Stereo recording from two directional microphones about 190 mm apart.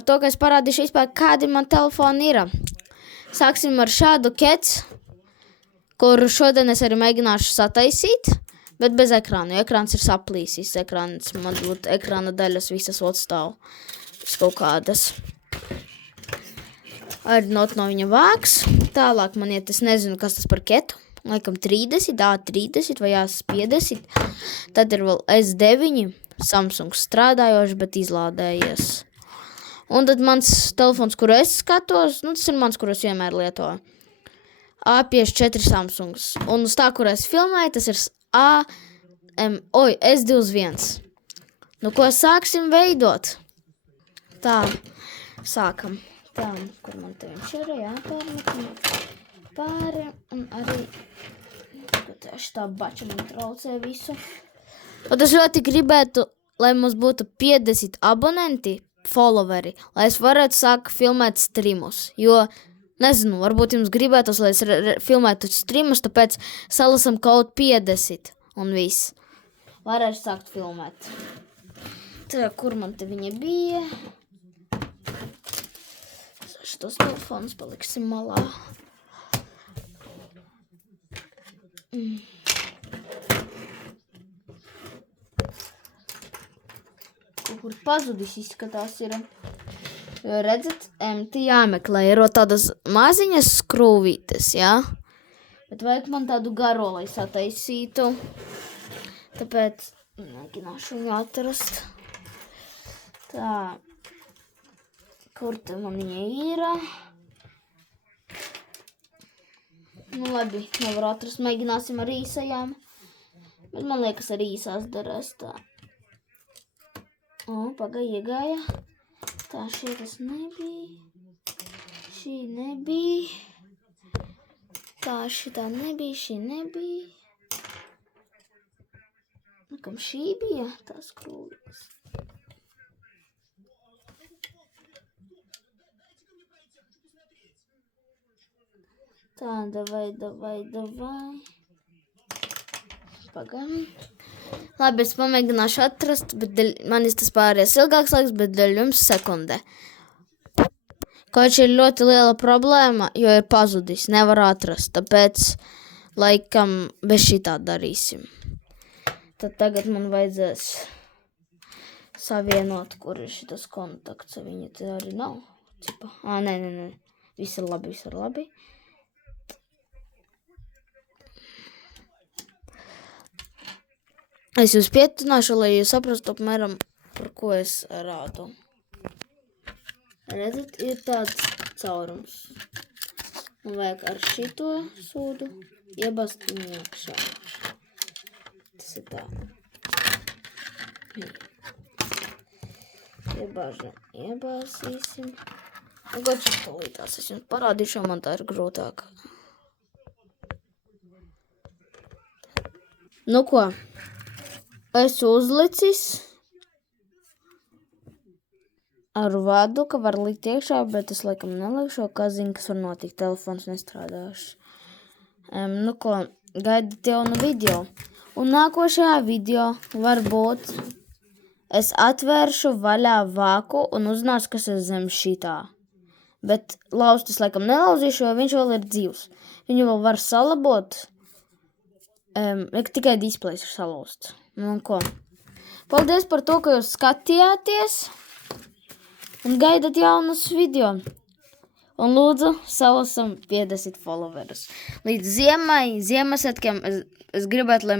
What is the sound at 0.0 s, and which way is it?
Speech, 50° left (ahead or behind).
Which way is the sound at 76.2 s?
40° left (ahead or behind).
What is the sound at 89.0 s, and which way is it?
Speech, 20° left (ahead or behind).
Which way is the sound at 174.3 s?
55° left (ahead or behind).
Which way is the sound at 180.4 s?
35° left (ahead or behind).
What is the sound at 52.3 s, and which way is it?
A child's voice, 35° left (ahead or behind).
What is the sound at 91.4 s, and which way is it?
Speech, 50° left (ahead or behind).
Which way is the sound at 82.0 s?
30° left (ahead or behind).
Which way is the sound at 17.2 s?
55° left (ahead or behind).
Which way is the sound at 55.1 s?
55° left (ahead or behind).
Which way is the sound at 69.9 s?
30° left (ahead or behind).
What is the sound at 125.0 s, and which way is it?
Speech, 40° left (ahead or behind).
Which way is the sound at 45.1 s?
60° left (ahead or behind).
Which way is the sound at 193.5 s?
30° left (ahead or behind).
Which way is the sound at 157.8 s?
50° left (ahead or behind).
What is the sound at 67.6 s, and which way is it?
A woman's voice, 55° left (ahead or behind).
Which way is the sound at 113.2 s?
25° left (ahead or behind).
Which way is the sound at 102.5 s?
40° left (ahead or behind).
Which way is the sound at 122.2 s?
15° left (ahead or behind).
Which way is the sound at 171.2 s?
40° left (ahead or behind).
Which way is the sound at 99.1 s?
55° left (ahead or behind).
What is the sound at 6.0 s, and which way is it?
Speech, 45° left (ahead or behind).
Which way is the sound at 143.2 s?
20° left (ahead or behind).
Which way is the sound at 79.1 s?
60° left (ahead or behind).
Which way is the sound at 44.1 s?
60° left (ahead or behind).